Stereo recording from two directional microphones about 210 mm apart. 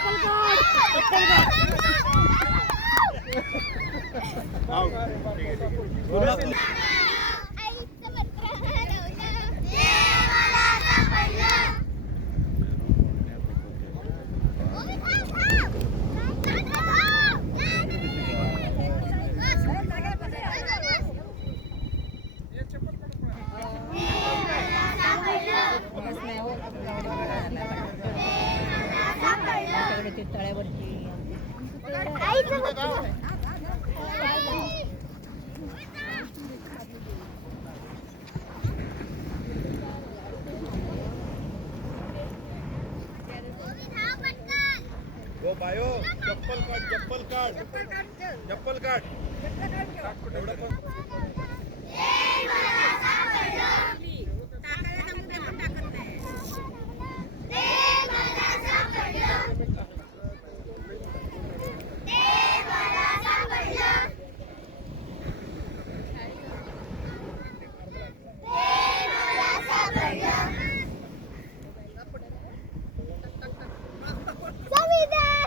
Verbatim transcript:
गो bio चप्पल काढ चप्पल काढ चप्पल काढ एवढं पण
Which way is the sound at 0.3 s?
20° right (ahead or behind).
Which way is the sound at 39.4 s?
50° left (ahead or behind).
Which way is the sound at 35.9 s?
5° left (ahead or behind).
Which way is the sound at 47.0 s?
35° right (ahead or behind).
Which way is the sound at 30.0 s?
45° left (ahead or behind).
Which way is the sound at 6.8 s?
30° left (ahead or behind).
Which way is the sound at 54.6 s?
60° right (ahead or behind).